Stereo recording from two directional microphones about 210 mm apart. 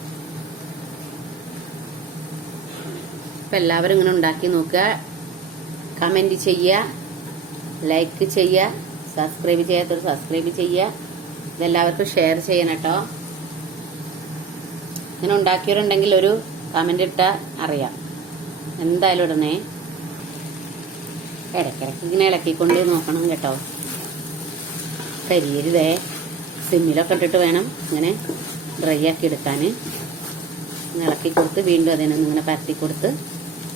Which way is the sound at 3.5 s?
40° right (ahead or behind).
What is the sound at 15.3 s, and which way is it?
Speech, 25° right (ahead or behind).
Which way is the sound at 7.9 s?
35° right (ahead or behind).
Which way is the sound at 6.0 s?
35° right (ahead or behind).